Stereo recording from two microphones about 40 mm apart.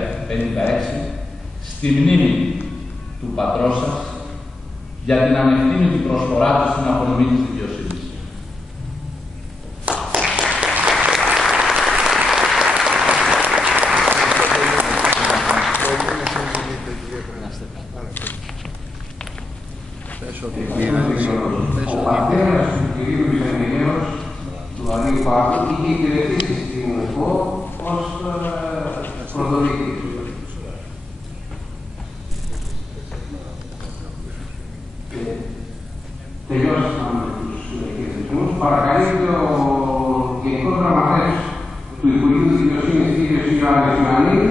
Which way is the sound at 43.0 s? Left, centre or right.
Right.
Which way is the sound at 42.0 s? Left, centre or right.
Centre.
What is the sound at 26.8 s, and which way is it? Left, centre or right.
A man's voice, centre.